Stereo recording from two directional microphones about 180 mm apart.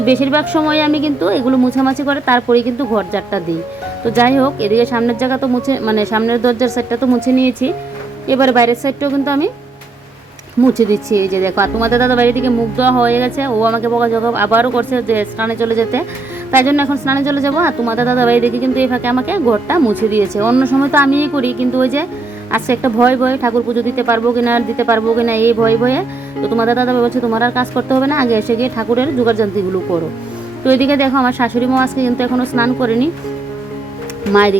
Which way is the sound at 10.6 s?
15° right (ahead or behind).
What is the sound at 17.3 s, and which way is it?
A woman's voice, 15° right (ahead or behind).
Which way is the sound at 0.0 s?
10° right (ahead or behind).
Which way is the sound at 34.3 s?
10° right (ahead or behind).